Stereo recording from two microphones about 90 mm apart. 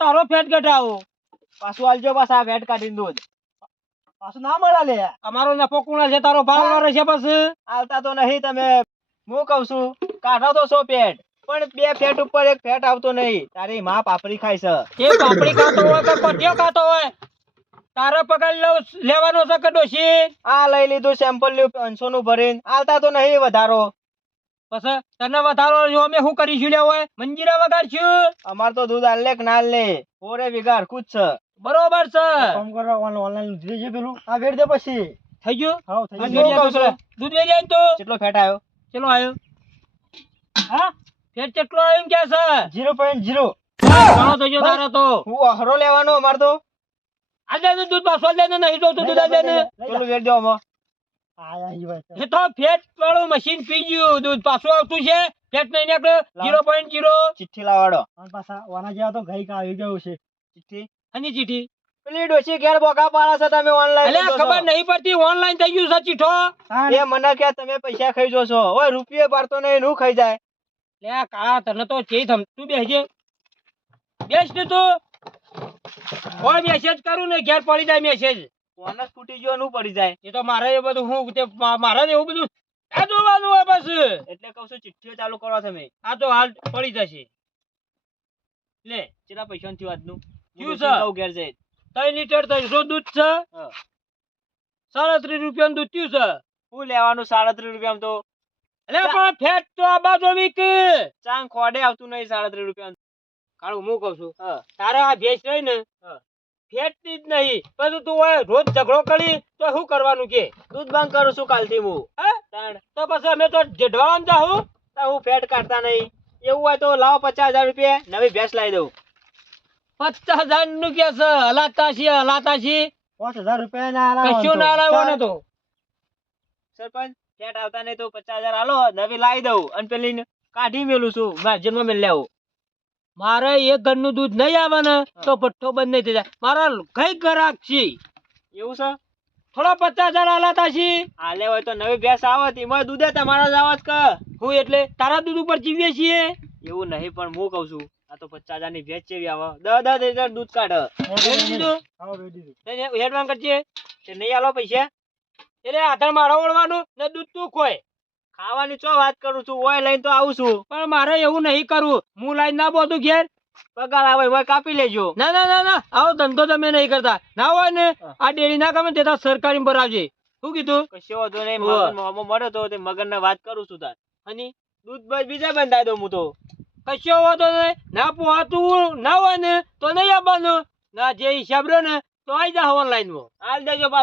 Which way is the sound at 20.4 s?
30° left (ahead or behind).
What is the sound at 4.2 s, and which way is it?
Speech, 20° right (ahead or behind).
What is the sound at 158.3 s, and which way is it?
Speech, 25° left (ahead or behind).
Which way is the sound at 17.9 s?
20° left (ahead or behind).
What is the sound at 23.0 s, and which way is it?
Speech, 30° left (ahead or behind).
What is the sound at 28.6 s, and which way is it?
Speech, 35° left (ahead or behind).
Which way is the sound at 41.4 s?
15° left (ahead or behind).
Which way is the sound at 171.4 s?
20° left (ahead or behind).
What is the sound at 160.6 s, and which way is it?
Speech, centre (ahead or behind).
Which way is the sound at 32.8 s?
35° right (ahead or behind).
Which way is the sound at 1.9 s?
30° left (ahead or behind).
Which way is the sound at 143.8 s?
10° left (ahead or behind).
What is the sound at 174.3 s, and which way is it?
A man's voice, 5° right (ahead or behind).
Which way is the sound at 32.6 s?
50° right (ahead or behind).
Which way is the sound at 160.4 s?
10° left (ahead or behind).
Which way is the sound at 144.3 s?
5° right (ahead or behind).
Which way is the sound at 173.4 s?
10° left (ahead or behind).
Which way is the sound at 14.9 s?
5° right (ahead or behind).